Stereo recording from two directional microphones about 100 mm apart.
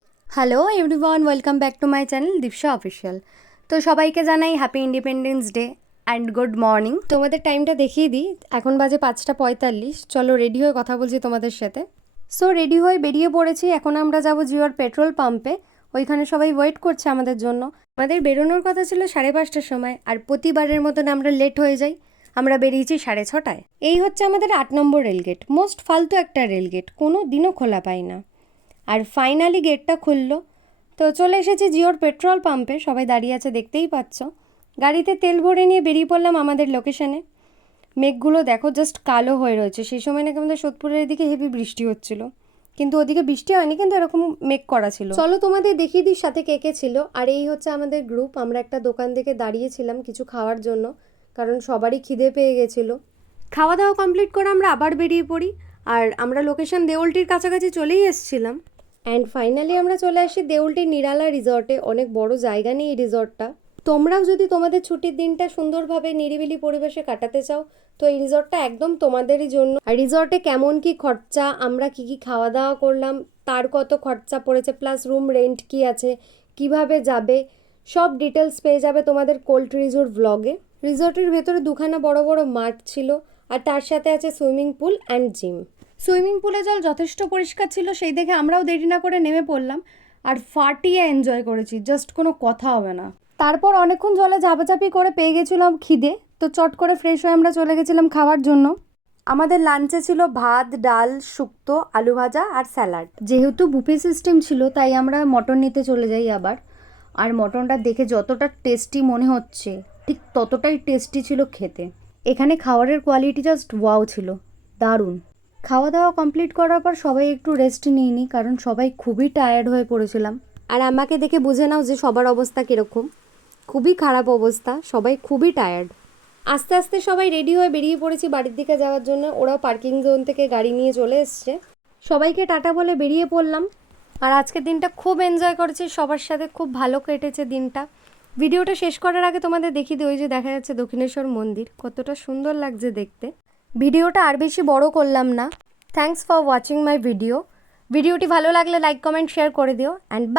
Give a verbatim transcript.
Hello everyone, welcome back to my channel দীপশা official. তো সবাইকে জানাই happy independence day and good morning. তোমাদের টাইমটা দেখিয়ে দিই, এখন বাজে পাঁচটা পঁয়তাল্লিশ। চলো রেডি হয়ে কথা বলছি তোমাদের সাথে। সো রেডি হয়ে বেরিয়ে পড়েছি, এখন আমরা যাব জিওর পেট্রোল পাম্পে। ওইখানে সবাই ওয়েট করছে আমাদের জন্য। আমাদের বেরোনোর কথা ছিল সাড়ে পাঁচটার সময়, আর প্রতিবারের মতন আমরা লেট হয়ে যাই। আমরা বেরিয়েছি সাড়ে ছটায়। এই হচ্ছে আমাদের আট নম্বর রেলগেট, মোস্ট ফালতু একটা রেলগেট, কোনো দিনও খোলা পাই না। আর ফাইনালি গেটটা খুললো, তো চলে এসেছি জিওর পেট্রোল পাম্পে। সবাই দাঁড়িয়ে আছে, দেখতেই পাচ্ছ। গাড়িতে তেল ভরে নিয়ে বেরিয়ে পড়লাম আমাদের লোকেশানে। মেঘগুলো দেখো জাস্ট কালো হয়ে রয়েছে। সেই সময় নাকি আমাদের সোদপুরের দিকে হেভি বৃষ্টি হচ্ছিল, কিন্তু ওদিকে বৃষ্টি হয়নি, কিন্তু এরকম মেঘ করা ছিল। চলো তোমাদের দেখিয়ে দিই সাথে কে কে ছিল। আর এই হচ্ছে আমাদের গ্রুপ। আমরা একটা দোকান থেকে দাঁড়িয়েছিলাম কিছু খাওয়ার জন্য, কারণ সবারই খিদে পেয়ে গেছিলো। খাওয়া দাওয়া কমপ্লিট করে আমরা আবার বেরিয়ে পড়ি। আর আমরা লোকেশন দেউলটির কাছাকাছি চলেই এসেছিলাম। অ্যান্ড ফাইনালি আমরা চলে আসি দেউলটির নিরালা রিসর্টে। অনেক বড় জায়গা নিয়ে এই রিসর্টটা। তোমরাও যদি তোমাদের ছুটির দিনটা সুন্দরভাবে নিরিবিলি পরিবেশে কাটাতে চাও, তো এই রিসর্টটা একদম তোমাদেরই জন্য। আর রিসর্টে কেমন কি খরচা, আমরা কি কি খাওয়া দাওয়া করলাম, তার কত খরচা পড়েছে, প্লাস রুম রেন্ট কি আছে, কিভাবে যাবে, সব ডিটেলস পেয়ে যাবে তোমাদের কোল্ড রিজোর্ট ব্লগে। রিসর্টের ভেতরে দুখানা বড় বড় মাঠ ছিল, আর তার সাথে আছে swimming pool and gym. Swimming পুলে জল যথেষ্ট পরিষ্কার ছিল, সেই দেখে আমরাও দেরি না করে নেমে পড়লাম আর ফাটিয়ে এনজয় করেছি, জাস্ট কোনো কথা হবে না। তারপর অনেকক্ষণ জলে ঝাপাঝাপি করে পেয়ে গেছিলাম খিদে, তো চট করে ফ্রেশ হয়ে আমরা চলে গেছিলাম খাওয়ার জন্য। আমাদের লাঞ্চে ছিল ভাত, ডাল, শুক্তো, আলু ভাজা আর স্যালাড। যেহেতু বুফে সিস্টেম ছিল, তাই আমরা মটন নিতে চলে যাই আবার। আর মটনটা দেখে যতটা টেস্টি মনে হচ্ছে, ঠিক ততটাই টেস্টি ছিল খেতে। এখানে খাবারের কোয়ালিটি জাস্ট ওয়াও ছিল, দারুণ। খাওয়া দাওয়া কমপ্লিট করার পর সবাই একটু রেস্ট নিয়ে নিই, কারণ সবাই খুবই টায়ার্ড হয়ে পড়েছিলাম। আর আমাকে দেখে বুঝে নাও যে সবার অবস্থা কীরকম, খুবই খারাপ অবস্থা, সবাই খুবই টায়ার্ড। আস্তে আস্তে সবাই রেডি হয়ে বেরিয়ে পড়েছি বাড়ির দিকে যাওয়ার জন্য। ওরাও পার্কিং জোন থেকে গাড়ি নিয়ে চলে এসছে। সবাইকে টাটা বলে বেরিয়ে পড়লাম। আর আজকের দিনটা খুব এনজয় করেছি সবার সাথে, খুব ভালো কেটেছে দিনটা। ভিডিওটা শেষ করার আগে তোমাদের দেখিয়ে দিই, ওই যে দেখা যাচ্ছে দক্ষিণেশ্বর মন্দির, কতটা সুন্দর লাগছে দেখতে। ভিডিওটা আর বেশি বড় করলাম না। Thanks for watching my video. ভিডিওটি ভালো লাগলে লাইক, কমেন্ট, শেয়ার করে দিও অ্যান্ড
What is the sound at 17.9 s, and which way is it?
A woman's voice, 55° right (ahead or behind).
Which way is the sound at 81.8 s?
55° right (ahead or behind).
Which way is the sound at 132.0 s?
40° right (ahead or behind).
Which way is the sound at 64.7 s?
55° right (ahead or behind).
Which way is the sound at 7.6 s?
90° right.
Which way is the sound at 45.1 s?
35° right (ahead or behind).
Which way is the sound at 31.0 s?
70° right (ahead or behind).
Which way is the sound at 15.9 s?
30° right (ahead or behind).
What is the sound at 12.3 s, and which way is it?
Speech, 40° right (ahead or behind).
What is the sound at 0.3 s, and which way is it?
A woman's voice, 40° right (ahead or behind).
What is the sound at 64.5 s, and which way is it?
Speech, 40° right (ahead or behind).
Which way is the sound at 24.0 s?
90° right.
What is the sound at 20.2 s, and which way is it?
Speech, 35° right (ahead or behind).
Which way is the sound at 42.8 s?
55° right (ahead or behind).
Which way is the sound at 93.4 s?
35° right (ahead or behind).